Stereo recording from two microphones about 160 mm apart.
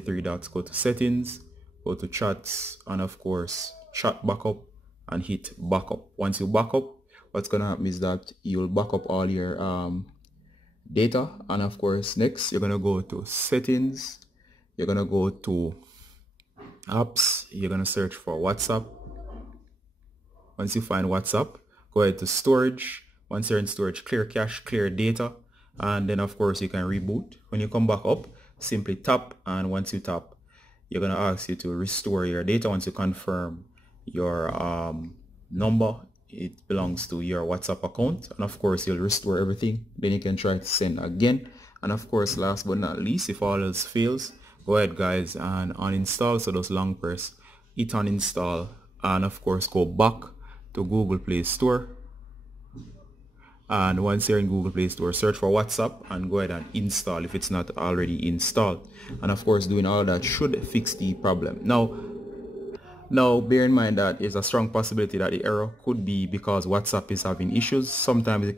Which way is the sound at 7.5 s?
20° left (ahead or behind).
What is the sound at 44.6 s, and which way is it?
Speech, 5° right (ahead or behind).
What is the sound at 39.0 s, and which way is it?
Speech, 30° left (ahead or behind).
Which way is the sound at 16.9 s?
15° right (ahead or behind).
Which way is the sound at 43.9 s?
25° right (ahead or behind).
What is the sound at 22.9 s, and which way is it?
Speech, 10° right (ahead or behind).